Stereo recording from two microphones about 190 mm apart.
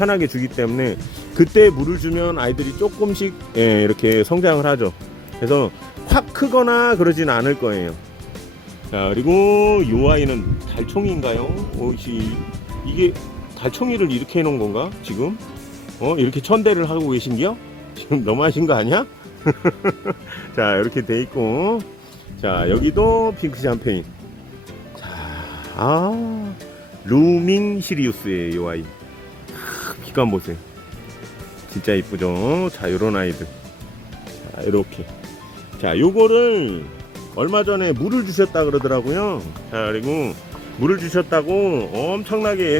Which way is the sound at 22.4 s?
25° left (ahead or behind).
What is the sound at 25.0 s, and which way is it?
Music, 20° left (ahead or behind).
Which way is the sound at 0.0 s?
15° left (ahead or behind).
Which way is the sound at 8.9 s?
30° left (ahead or behind).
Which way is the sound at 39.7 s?
Centre (ahead or behind).